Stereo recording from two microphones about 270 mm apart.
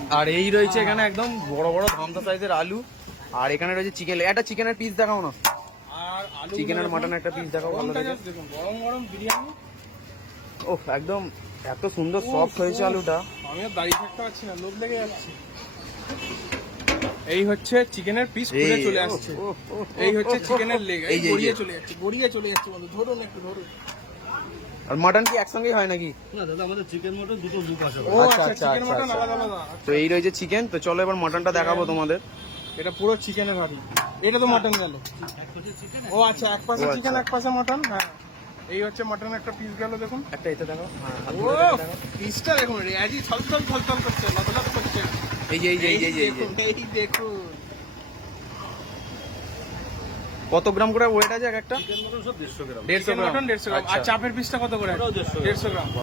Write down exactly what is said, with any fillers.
আর এই রয়েছে এখানে একদম বড় বড় ধামসা সাইজের আলু, আর এখানে রয়েছে চিকেন। একটা চিকেনের পিস দেখাও না, আর আলু চিকেন আর মাটন একটা পিস দেখাও। ভালো লাগে গরম গরম বিরিয়ানি। ও একদম এত সুন্দর সফট হয়েছে আলুটা, আমি আর দাঁড়িয়ে থাকতে পারছি না, লোভ লেগে যাচ্ছে। এই হচ্ছে চিকেনের পিস খুলে চলে আসছে, এই হচ্ছে চিকেনের লেগ, এই গড়িয়ে চলে যাচ্ছে, গড়িয়ে চলে যাচ্ছে বন্ধু। ধরুন একটু ধরুন। আর মাটন কি একসঙ্গেই হয় নাকি? না দাদা, আমাদের চিকেন মাটন দুটো লুক আছে। ও আচ্ছা আচ্ছা চিকেন মাটন আলাদা আলাদা। তো এই রয়েছে চিকেন। তো চলো এবার মাটনটা দেখাবো তোমাদের। এটা পুরো চিকেনের হাড়ি, এটা তো মাটন গেল। ও আচ্ছা, এক পাশে চিকেন এক পাশে মাটন। হ্যাঁ এই হচ্ছে মাটন একটা পিস গেল, দেখুন একটা এটা দেখো। ও পিসটা দেখুন, রেডি ছলছল ছলছল করছে, লদলদ করছে। এই যে এই যে এই যে এই দেখুন কত গ্রাম করে ওয়েট আছে একটা চিকেন মাটন? সব দেড়শো গ্রাম। দেড়শো গ্রাম। আর চাপের পিসটা কত করে? দেড়শো গ্রাম।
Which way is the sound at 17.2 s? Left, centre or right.
Centre.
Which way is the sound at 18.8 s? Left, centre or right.
Centre.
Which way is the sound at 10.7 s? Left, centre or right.
Centre.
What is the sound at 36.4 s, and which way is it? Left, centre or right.
Speech, centre.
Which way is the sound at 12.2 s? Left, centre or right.
Centre.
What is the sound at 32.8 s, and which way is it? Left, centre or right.
Speech, centre.